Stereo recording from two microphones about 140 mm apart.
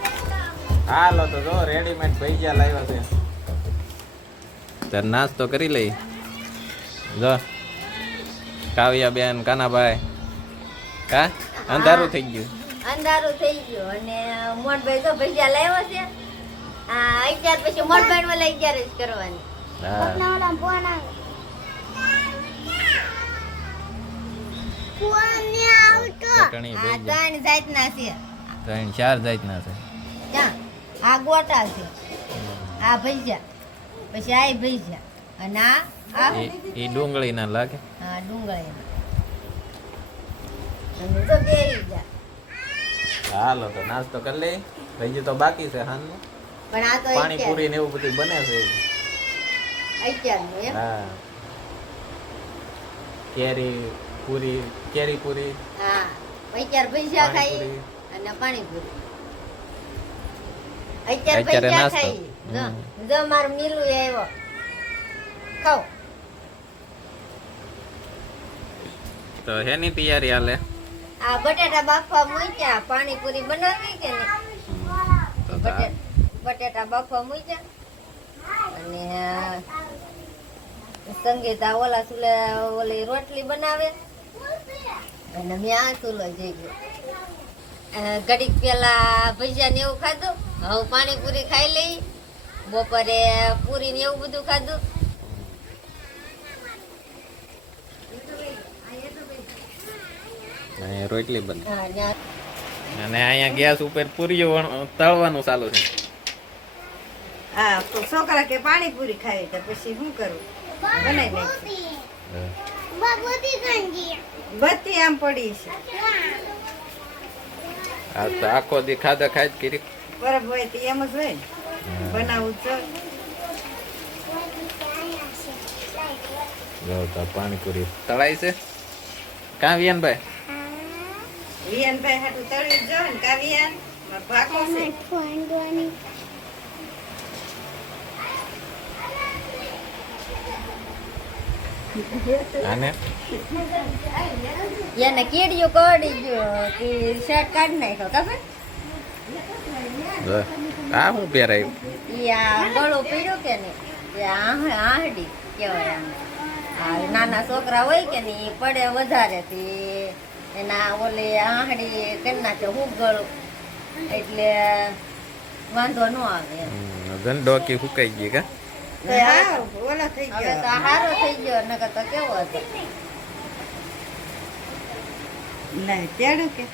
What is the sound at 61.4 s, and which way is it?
A woman's voice, 5° right (ahead or behind).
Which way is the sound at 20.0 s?
25° right (ahead or behind).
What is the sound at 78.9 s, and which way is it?
A child's voice, 25° right (ahead or behind).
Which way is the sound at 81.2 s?
20° right (ahead or behind).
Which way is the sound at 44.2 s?
15° right (ahead or behind).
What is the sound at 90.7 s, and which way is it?
Speech, 20° right (ahead or behind).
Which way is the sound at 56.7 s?
90° right.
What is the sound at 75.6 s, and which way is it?
Speech, 5° right (ahead or behind).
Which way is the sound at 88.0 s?
10° right (ahead or behind).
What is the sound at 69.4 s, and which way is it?
Speech, 10° right (ahead or behind).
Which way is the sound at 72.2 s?
20° right (ahead or behind).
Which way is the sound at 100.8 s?
25° right (ahead or behind).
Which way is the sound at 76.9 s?
25° right (ahead or behind).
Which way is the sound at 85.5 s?
25° right (ahead or behind).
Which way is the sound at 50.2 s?
80° right.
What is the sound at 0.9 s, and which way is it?
Speech, 10° right (ahead or behind).